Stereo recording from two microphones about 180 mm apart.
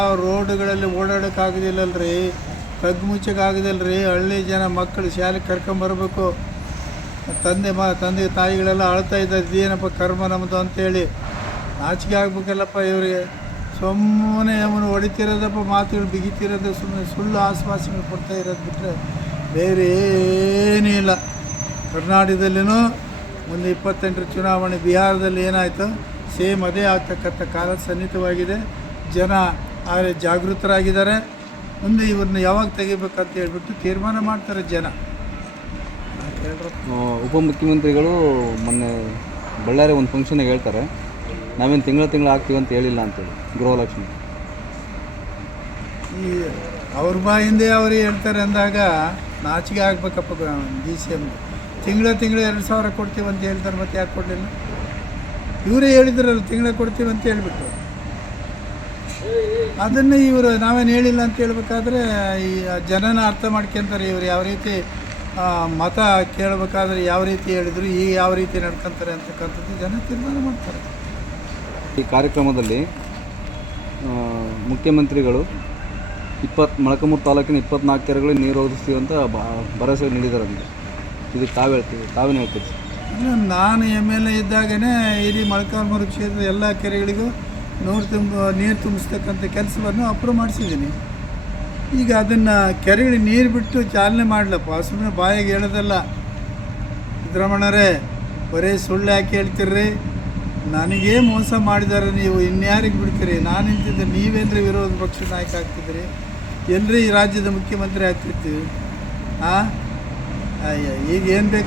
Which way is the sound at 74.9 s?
50° right (ahead or behind).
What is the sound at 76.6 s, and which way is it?
A man's voice, 50° right (ahead or behind).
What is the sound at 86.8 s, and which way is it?
Speech, centre (ahead or behind).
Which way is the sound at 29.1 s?
5° left (ahead or behind).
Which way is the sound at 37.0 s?
50° right (ahead or behind).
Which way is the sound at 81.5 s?
50° right (ahead or behind).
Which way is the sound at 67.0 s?
Centre (ahead or behind).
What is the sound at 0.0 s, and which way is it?
Speech, centre (ahead or behind).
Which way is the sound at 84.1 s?
5° left (ahead or behind).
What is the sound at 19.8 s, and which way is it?
Speech, 5° left (ahead or behind).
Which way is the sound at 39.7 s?
50° right (ahead or behind).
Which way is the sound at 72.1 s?
45° right (ahead or behind).